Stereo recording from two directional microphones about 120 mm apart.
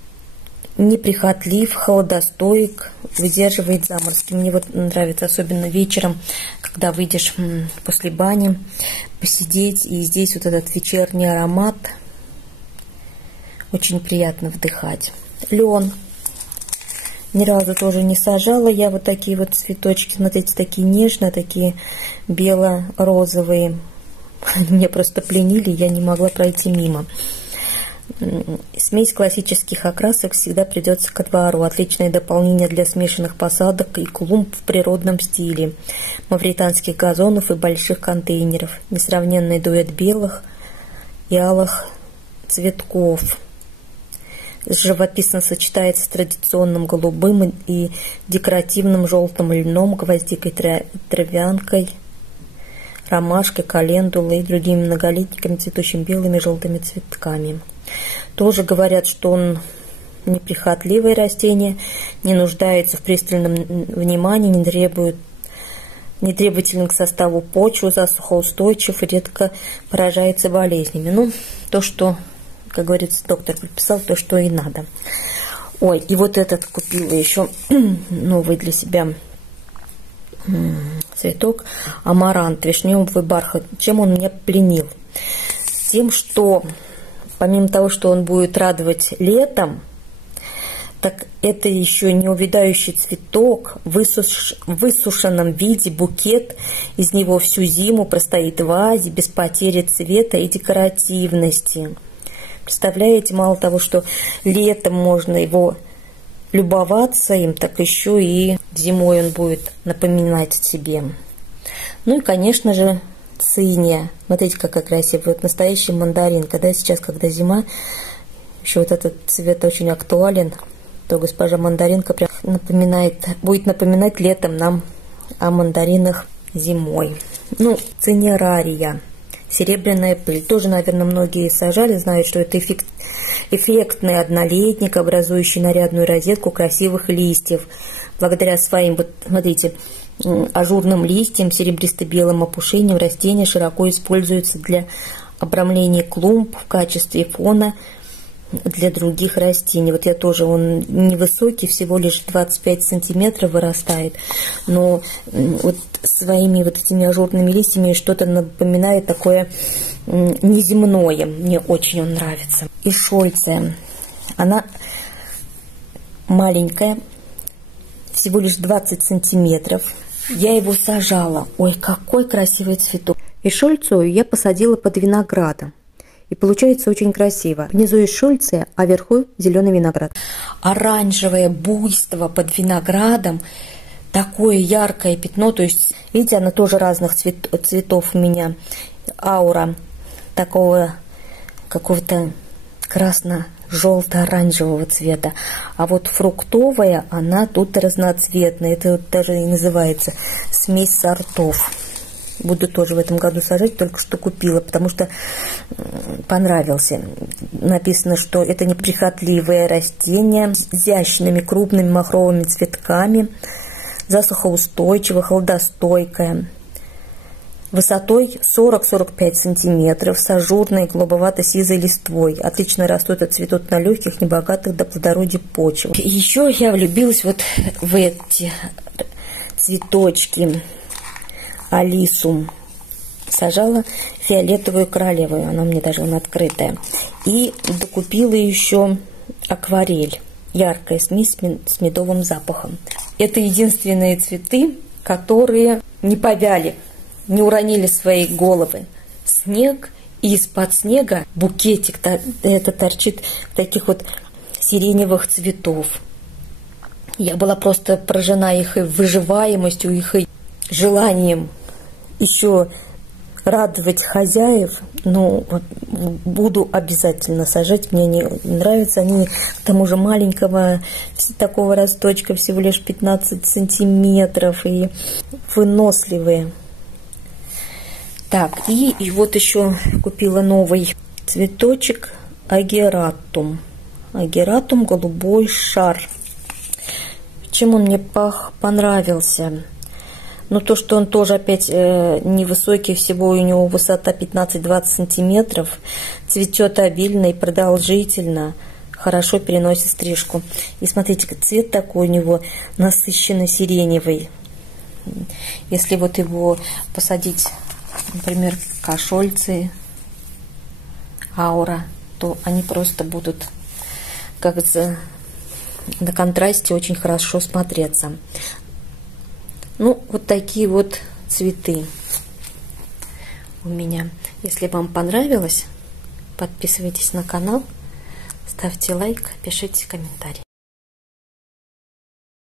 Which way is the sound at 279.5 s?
20° right (ahead or behind).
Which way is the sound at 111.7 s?
5° right (ahead or behind).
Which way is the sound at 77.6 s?
15° right (ahead or behind).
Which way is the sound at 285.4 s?
20° right (ahead or behind).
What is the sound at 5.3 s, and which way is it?
Speech, centre (ahead or behind).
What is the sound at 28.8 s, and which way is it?
Speech, 25° right (ahead or behind).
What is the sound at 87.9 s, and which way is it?
Speech, centre (ahead or behind).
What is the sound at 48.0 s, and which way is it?
Speech, 25° right (ahead or behind).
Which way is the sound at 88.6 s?
20° right (ahead or behind).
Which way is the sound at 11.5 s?
25° right (ahead or behind).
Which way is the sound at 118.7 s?
30° right (ahead or behind).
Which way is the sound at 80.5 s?
15° right (ahead or behind).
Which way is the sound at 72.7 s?
25° right (ahead or behind).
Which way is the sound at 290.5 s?
20° right (ahead or behind).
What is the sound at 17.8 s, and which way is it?
Speech, 25° right (ahead or behind).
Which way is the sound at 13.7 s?
30° right (ahead or behind).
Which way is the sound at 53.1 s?
25° right (ahead or behind).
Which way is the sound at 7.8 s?
20° right (ahead or behind).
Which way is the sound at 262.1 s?
20° right (ahead or behind).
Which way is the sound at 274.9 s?
45° right (ahead or behind).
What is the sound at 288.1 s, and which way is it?
Speech, 15° right (ahead or behind).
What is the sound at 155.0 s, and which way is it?
Speech, 35° right (ahead or behind).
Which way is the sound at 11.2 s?
40° right (ahead or behind).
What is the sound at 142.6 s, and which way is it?
Speech, 25° right (ahead or behind).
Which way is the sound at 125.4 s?
25° right (ahead or behind).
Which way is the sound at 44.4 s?
20° right (ahead or behind).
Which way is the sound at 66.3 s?
25° right (ahead or behind).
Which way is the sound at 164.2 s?
25° right (ahead or behind).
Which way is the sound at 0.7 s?
20° right (ahead or behind).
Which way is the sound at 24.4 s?
25° right (ahead or behind).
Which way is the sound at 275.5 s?
20° right (ahead or behind).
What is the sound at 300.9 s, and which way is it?
Speech, 20° right (ahead or behind).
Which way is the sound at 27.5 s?
25° right (ahead or behind).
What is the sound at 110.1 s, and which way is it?
A woman's voice, 25° right (ahead or behind).